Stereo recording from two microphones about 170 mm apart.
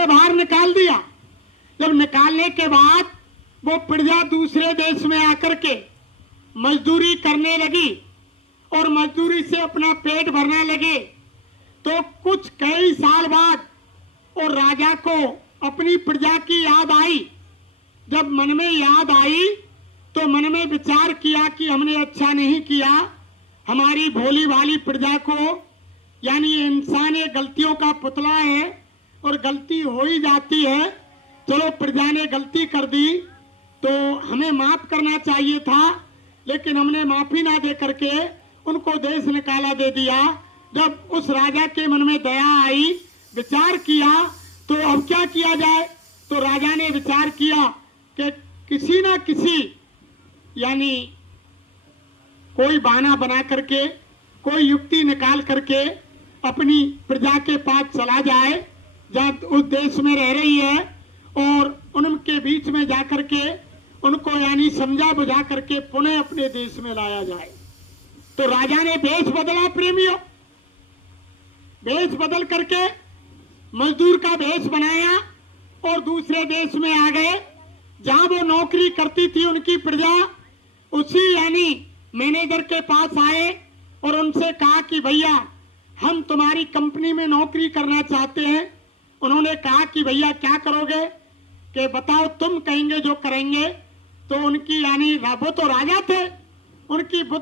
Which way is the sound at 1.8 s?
40° left (ahead or behind).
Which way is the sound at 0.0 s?
40° left (ahead or behind).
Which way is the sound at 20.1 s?
40° left (ahead or behind).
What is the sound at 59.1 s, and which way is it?
A man's voice, 40° left (ahead or behind).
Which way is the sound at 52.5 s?
40° left (ahead or behind).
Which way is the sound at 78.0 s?
40° left (ahead or behind).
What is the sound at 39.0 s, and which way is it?
Speech, 40° left (ahead or behind).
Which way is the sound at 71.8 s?
40° left (ahead or behind).